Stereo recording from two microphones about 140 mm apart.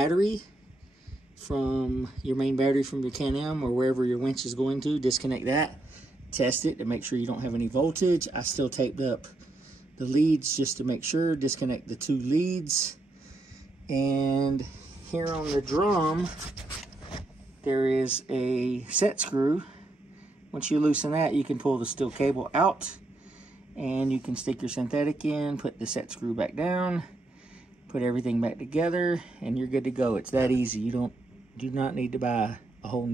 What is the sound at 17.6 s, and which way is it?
Speech, 10° right (ahead or behind).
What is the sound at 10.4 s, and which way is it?
Speech, 20° right (ahead or behind).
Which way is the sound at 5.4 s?
20° right (ahead or behind).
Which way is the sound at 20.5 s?
10° right (ahead or behind).